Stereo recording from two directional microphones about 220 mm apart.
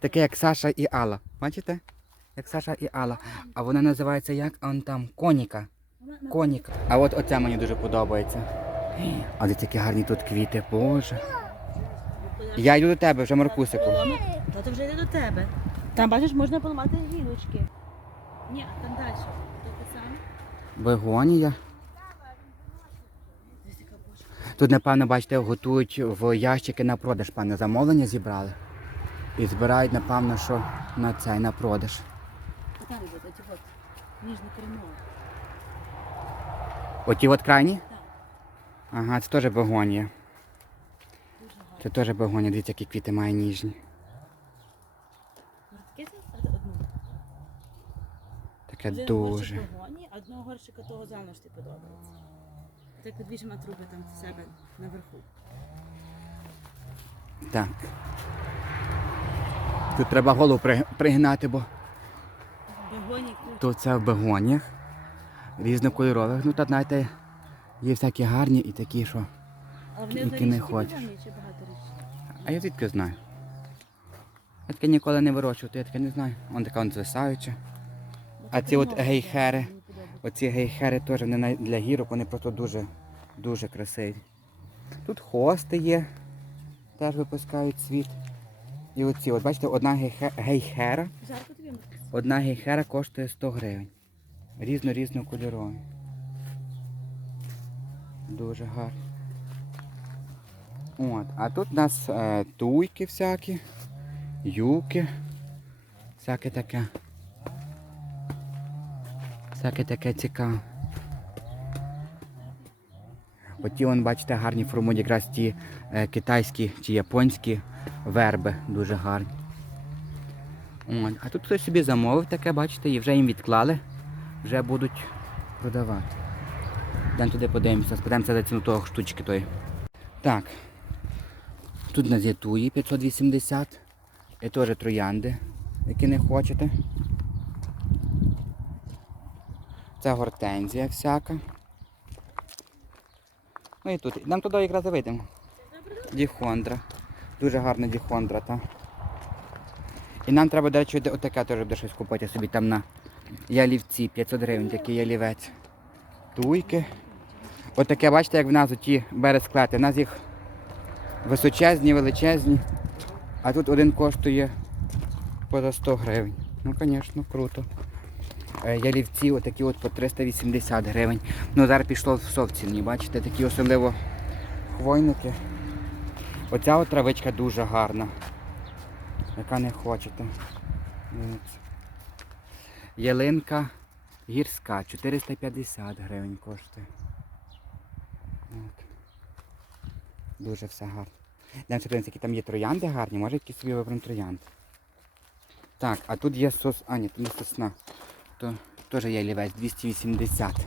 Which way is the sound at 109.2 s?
Centre (ahead or behind).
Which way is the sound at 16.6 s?
15° right (ahead or behind).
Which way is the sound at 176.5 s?
5° left (ahead or behind).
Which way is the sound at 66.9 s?
Centre (ahead or behind).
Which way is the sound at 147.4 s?
10° left (ahead or behind).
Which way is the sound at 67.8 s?
20° right (ahead or behind).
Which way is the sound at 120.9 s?
5° left (ahead or behind).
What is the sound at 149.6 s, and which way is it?
Clip-clop, 15° left (ahead or behind).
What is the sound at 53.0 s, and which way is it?
Speech, 50° right (ahead or behind).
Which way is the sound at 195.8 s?
Centre (ahead or behind).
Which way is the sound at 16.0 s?
35° right (ahead or behind).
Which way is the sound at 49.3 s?
Centre (ahead or behind).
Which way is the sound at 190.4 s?
15° right (ahead or behind).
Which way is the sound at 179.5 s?
10° left (ahead or behind).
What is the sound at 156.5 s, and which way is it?
Speech, centre (ahead or behind).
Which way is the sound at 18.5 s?
45° left (ahead or behind).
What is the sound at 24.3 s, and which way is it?
Speech, 15° left (ahead or behind).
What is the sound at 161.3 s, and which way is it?
Speech, centre (ahead or behind).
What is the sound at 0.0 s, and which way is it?
Speech, 5° left (ahead or behind).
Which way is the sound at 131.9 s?
20° right (ahead or behind).